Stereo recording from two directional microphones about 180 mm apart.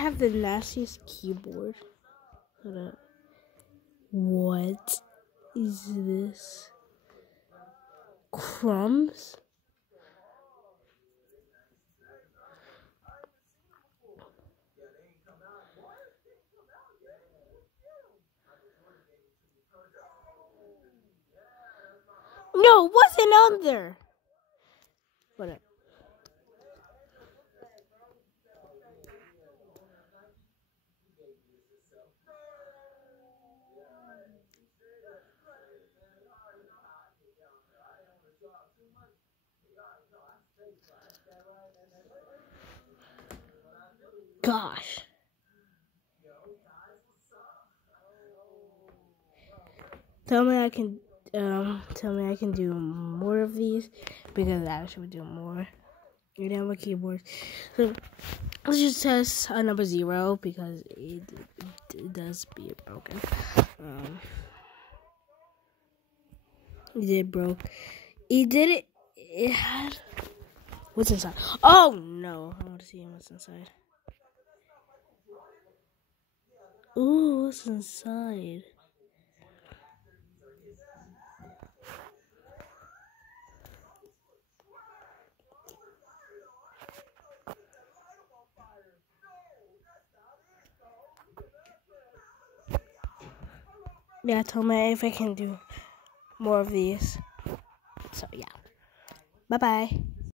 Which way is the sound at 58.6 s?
30° left (ahead or behind).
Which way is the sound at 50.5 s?
15° left (ahead or behind).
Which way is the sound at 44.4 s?
10° left (ahead or behind).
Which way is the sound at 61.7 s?
45° left (ahead or behind).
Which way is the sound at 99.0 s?
20° left (ahead or behind).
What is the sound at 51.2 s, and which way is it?
Speech, 10° right (ahead or behind).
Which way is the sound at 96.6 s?
25° left (ahead or behind).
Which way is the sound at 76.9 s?
30° left (ahead or behind).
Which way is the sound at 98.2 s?
30° left (ahead or behind).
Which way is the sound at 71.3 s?
15° left (ahead or behind).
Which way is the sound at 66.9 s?
35° left (ahead or behind).